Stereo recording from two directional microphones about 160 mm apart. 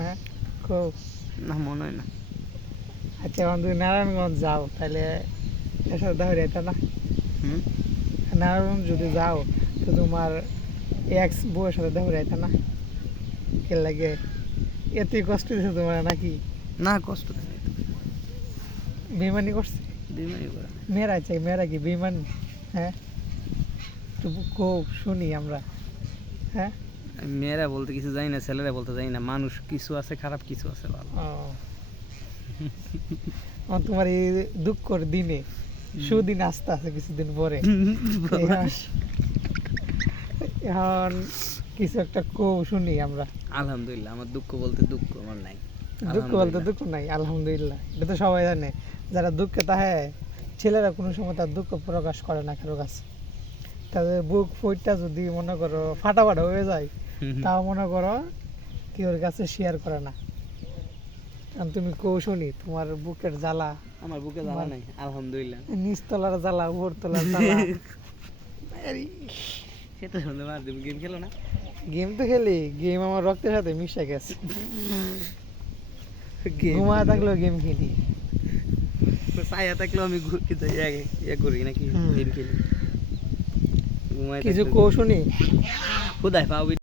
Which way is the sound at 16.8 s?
20° left (ahead or behind).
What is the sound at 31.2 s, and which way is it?
Speech, 20° right (ahead or behind).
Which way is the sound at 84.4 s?
10° right (ahead or behind).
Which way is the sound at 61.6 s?
25° right (ahead or behind).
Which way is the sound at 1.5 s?
15° right (ahead or behind).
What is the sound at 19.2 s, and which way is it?
Speech, 10° right (ahead or behind).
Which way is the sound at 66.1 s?
15° right (ahead or behind).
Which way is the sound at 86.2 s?
15° left (ahead or behind).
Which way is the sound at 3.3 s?
20° right (ahead or behind).